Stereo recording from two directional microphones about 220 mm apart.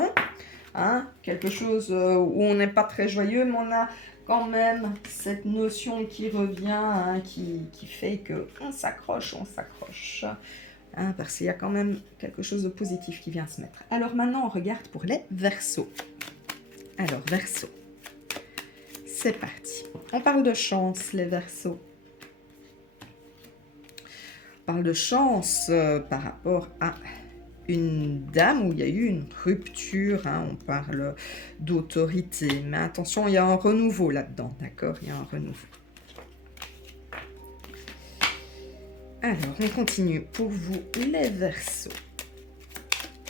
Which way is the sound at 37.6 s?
5° left (ahead or behind).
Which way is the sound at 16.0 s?
Centre (ahead or behind).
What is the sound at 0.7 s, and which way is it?
Speech, 40° left (ahead or behind).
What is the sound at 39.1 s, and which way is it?
Speech, 45° left (ahead or behind).